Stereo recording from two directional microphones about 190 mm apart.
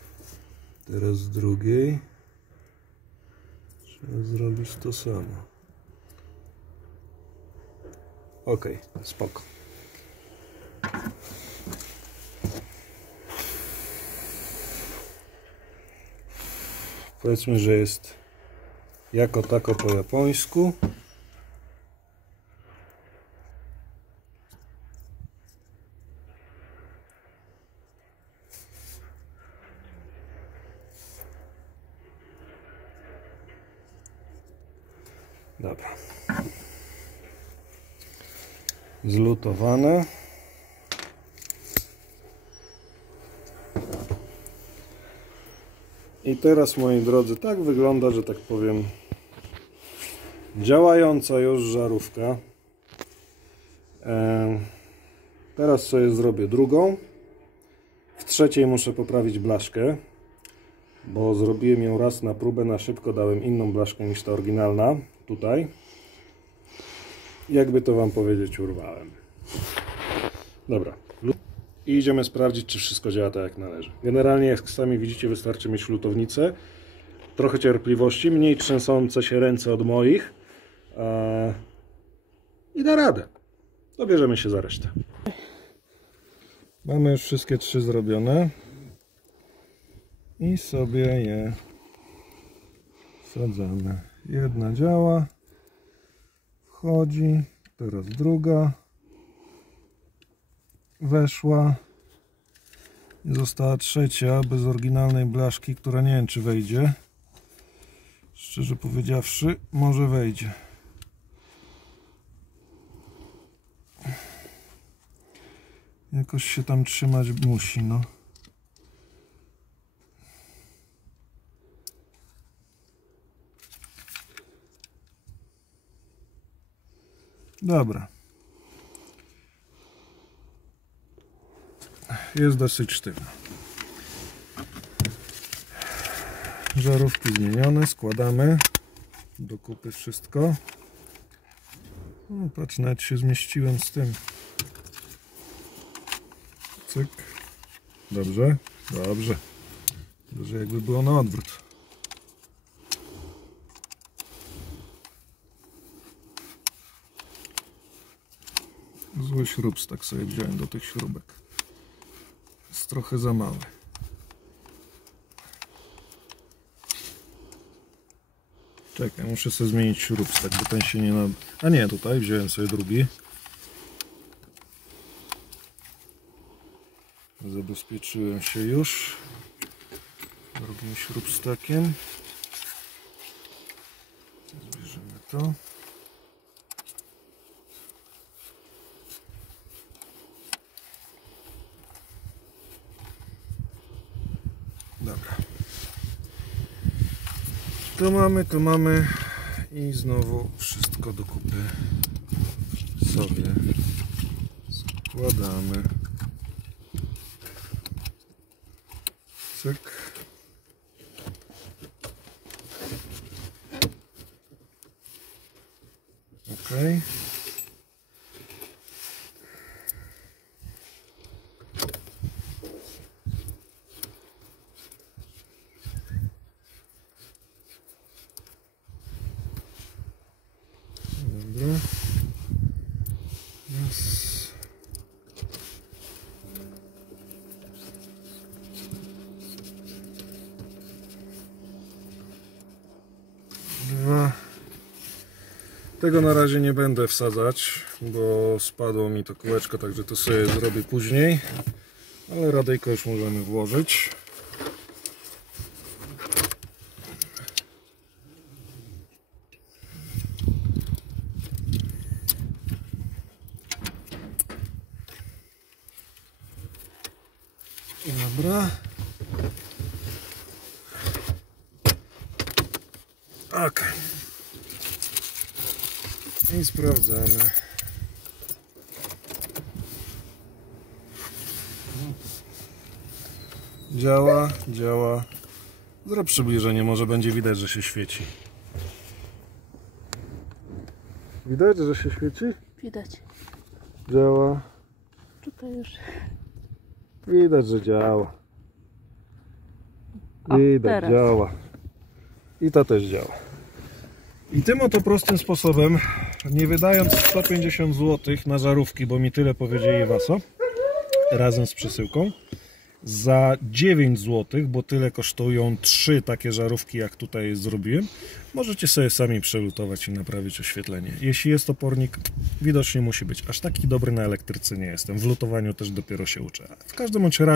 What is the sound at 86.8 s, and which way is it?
Speech, 5° right (ahead or behind).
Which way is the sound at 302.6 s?
35° right (ahead or behind).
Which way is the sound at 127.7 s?
10° left (ahead or behind).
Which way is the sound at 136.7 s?
10° left (ahead or behind).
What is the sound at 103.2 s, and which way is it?
Speech, 10° right (ahead or behind).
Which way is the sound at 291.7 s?
25° right (ahead or behind).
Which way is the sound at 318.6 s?
10° right (ahead or behind).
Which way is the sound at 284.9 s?
25° right (ahead or behind).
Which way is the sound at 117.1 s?
5° left (ahead or behind).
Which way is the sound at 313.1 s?
10° right (ahead or behind).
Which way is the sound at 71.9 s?
5° right (ahead or behind).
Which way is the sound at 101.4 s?
Centre (ahead or behind).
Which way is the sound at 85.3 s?
25° right (ahead or behind).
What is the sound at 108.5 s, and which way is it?
Speech, 5° right (ahead or behind).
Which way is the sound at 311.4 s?
10° right (ahead or behind).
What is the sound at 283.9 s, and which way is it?
Speech, 35° right (ahead or behind).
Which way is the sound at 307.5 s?
10° right (ahead or behind).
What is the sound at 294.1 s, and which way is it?
Speech, 15° right (ahead or behind).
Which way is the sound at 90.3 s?
5° right (ahead or behind).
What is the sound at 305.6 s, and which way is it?
Speech, centre (ahead or behind).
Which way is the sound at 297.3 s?
55° right (ahead or behind).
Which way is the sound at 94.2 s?
10° right (ahead or behind).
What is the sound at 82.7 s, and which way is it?
Speech, 15° right (ahead or behind).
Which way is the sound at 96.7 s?
15° right (ahead or behind).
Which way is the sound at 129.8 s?
20° right (ahead or behind).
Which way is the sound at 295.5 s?
10° left (ahead or behind).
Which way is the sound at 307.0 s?
10° left (ahead or behind).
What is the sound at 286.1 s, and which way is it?
Speech, 35° right (ahead or behind).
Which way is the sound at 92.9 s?
5° right (ahead or behind).